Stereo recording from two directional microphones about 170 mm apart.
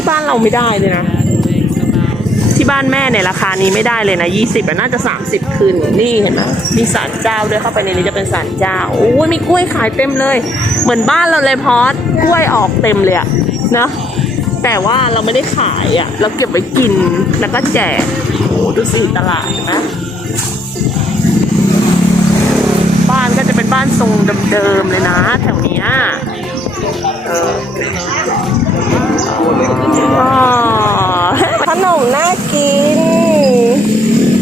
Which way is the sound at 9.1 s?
Centre (ahead or behind).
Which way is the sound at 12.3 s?
15° left (ahead or behind).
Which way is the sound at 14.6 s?
20° left (ahead or behind).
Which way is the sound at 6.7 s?
Centre (ahead or behind).